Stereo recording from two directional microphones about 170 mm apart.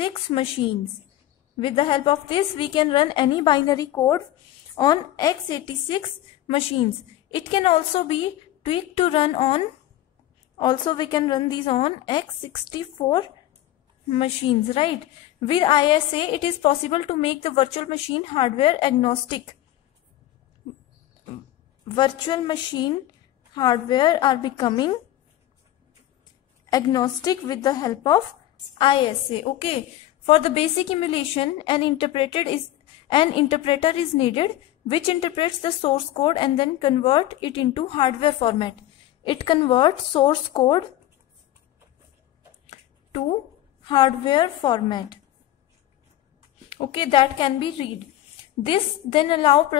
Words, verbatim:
six machines. With the help of this, we can run any binary code on x eighty-six machines. It can also be tweaked to run on, also we can run these on x sixty-four machines, right? With I S A, it is possible to make the virtual machine hardware agnostic. Virtual machine hardware are becoming agnostic with the help of I S A. Okay. For the basic emulation, an interpreter is an interpreter is needed, which interprets the source code and then convert it into hardware format. It converts source code to hardware format. Okay, that can be read. This then allow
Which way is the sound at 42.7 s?
35° left (ahead or behind).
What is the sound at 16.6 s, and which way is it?
A woman's voice, 35° left (ahead or behind).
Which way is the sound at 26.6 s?
25° left (ahead or behind).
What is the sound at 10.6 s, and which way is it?
A woman's voice, 25° left (ahead or behind).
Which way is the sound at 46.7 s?
30° left (ahead or behind).